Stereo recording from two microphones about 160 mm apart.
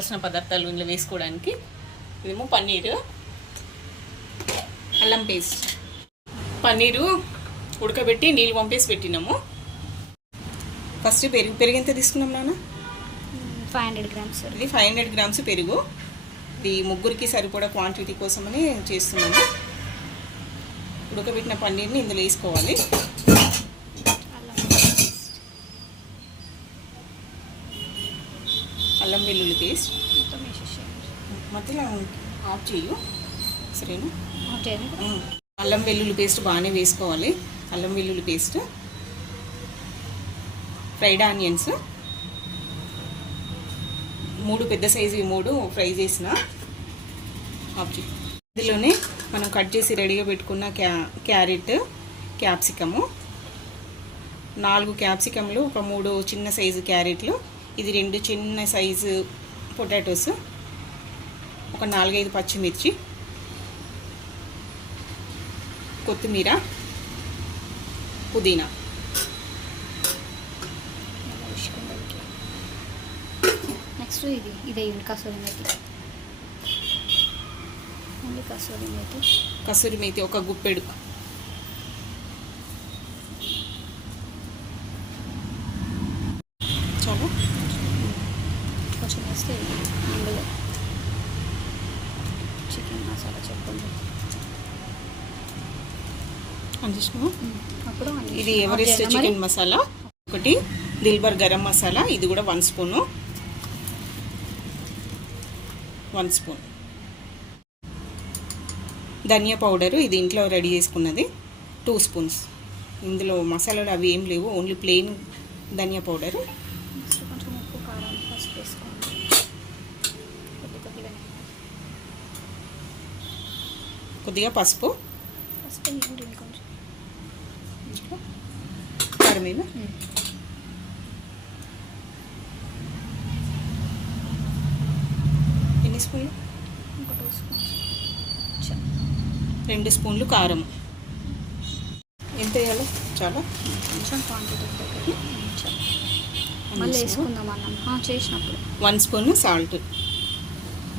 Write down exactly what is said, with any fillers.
కావాల్సిన పదార్థాలు ఇందులో వేసుకోవడానికి ఇదేమో పన్నీరు, అల్లం పేస్ట్. పన్నీరు ఉడకబెట్టి నీళ్ళు పంపేసి పెట్టినాము. ఫస్ట్ పెరుగు పెరుగు ఎంత తీసుకున్నాం నాన్న? Five hundred grams. ఇది ఫైవ్ హండ్రెడ్ గ్రామ్స్ పెరుగు. ఇది ముగ్గురికి సరిపడా క్వాంటిటీ కోసమని చేస్తున్నాము. ఉడకబెట్టిన పన్నీర్ని ఇందులో వేసుకోవాలి. అల్లం వెల్లుల్లి పేస్ట్ మధ్యలో ఆఫ్ చేయు సరేనా? అల్లం వెల్లుల్లి పేస్ట్ బాగానే వేసుకోవాలి. అల్లం వెల్లుల్లి పేస్ట్, ఫ్రైడ్ ఆనియన్స్ మూడు పెద్ద సైజు మూడు ఫ్రై చేసిన ఆఫ్ చేయి. ఇందులోనే మనం కట్ చేసి రెడీగా పెట్టుకున్న క్యా క్యారెట్ క్యాప్సికము నాలుగు క్యాప్సికమ్లు, ఒక మూడు చిన్న సైజు క్యారెట్లు, ఇది రెండు చిన్న సైజు పొటాటోస్, ఒక నాలుగైదు పచ్చిమిర్చి, కొత్తిమీర, పుదీనా. నెక్స్ట్ ఇది ఇదే కసూరి మేతి. కసూరి మేతి కసూరి మేతి ఒక గుప్పెడు. చాలు కొంచెం వేస్తే అందులో చికెన్ మసాలా చెప్పండి అందిస్తాము. అప్పుడు ఇది ఎవరెస్ట్ చికెన్ మసాలా ఒకటి, దిల్బర్ గరం మసాలా ఇది కూడా వన్ స్పూను వన్ స్పూన్ ధనియా పౌడరు ఇది ఇంట్లో రెడీ చేసుకున్నది టూ స్పూన్స్. ఇందులో మసాలాలు అవి ఏం లేవు, ఓన్లీ ప్లెయిన్ ధనియా పౌడరు. కొంచెం ఉప్పు కారం ఫస్ట్ వేసుకోండి కొద్ది కొద్దిగా. కొద్దిగా పసుపు పసుపు కొంచెం కారమేనా? ఎన్ని స్పూన్లు? ఒక టూ స్పూన్స్. రెండు స్పూన్లు కారం. ఎంత వేయాలి? చాలా కొంచెం క్వాంటిటీ దగ్గర మళ్ళీ వేసుకుందాం అన్నాం చేసినప్పుడు. One spoon salt.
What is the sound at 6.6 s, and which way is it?
A woman's voice, 50° left (ahead or behind).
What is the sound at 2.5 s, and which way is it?
A woman's voice, 45° left (ahead or behind).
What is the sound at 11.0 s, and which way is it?
A woman's voice, 85° left.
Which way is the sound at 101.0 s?
55° left (ahead or behind).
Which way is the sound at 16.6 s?
85° left.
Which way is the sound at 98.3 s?
55° left (ahead or behind).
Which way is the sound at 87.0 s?
60° left (ahead or behind).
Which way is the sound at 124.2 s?
60° left (ahead or behind).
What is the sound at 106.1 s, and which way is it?
Speech, 55° left (ahead or behind).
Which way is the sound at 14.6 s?
80° left.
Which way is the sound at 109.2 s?
60° left (ahead or behind).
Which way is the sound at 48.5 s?
80° left.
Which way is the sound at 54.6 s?
80° left.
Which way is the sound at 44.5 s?
75° left (ahead or behind).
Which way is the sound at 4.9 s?
90° left.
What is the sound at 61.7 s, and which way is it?
A woman's voice, 75° left (ahead or behind).